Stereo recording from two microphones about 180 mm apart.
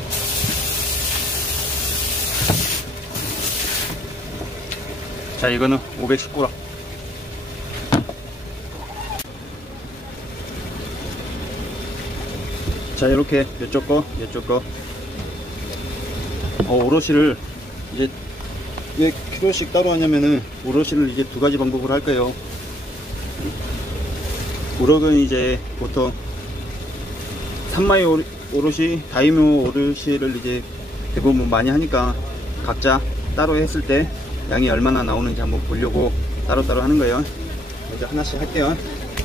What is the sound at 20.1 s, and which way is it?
Speech, 5° left (ahead or behind).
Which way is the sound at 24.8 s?
20° left (ahead or behind).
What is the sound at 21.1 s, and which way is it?
A man's voice, 20° left (ahead or behind).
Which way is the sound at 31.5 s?
10° left (ahead or behind).